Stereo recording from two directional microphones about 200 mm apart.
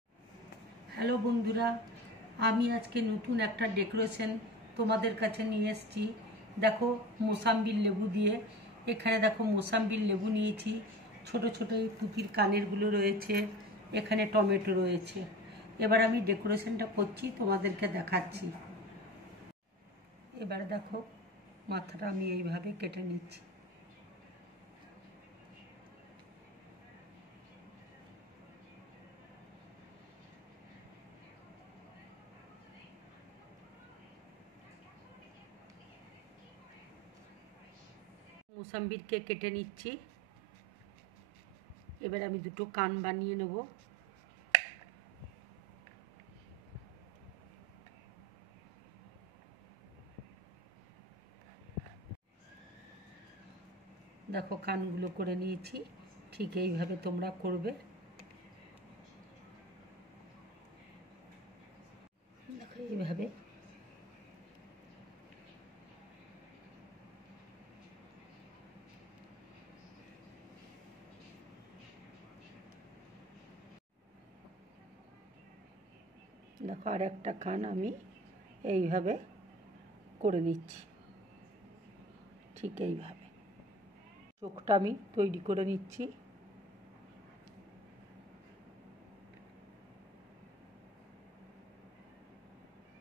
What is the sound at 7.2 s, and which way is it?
A woman's voice, 55° right (ahead or behind).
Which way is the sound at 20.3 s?
55° right (ahead or behind).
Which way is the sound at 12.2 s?
55° right (ahead or behind).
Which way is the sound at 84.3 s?
15° right (ahead or behind).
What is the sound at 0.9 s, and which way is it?
A woman's voice, 55° right (ahead or behind).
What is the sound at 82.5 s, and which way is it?
A woman's voice, 35° right (ahead or behind).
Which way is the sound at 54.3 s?
50° right (ahead or behind).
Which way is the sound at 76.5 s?
35° right (ahead or behind).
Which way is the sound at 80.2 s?
35° right (ahead or behind).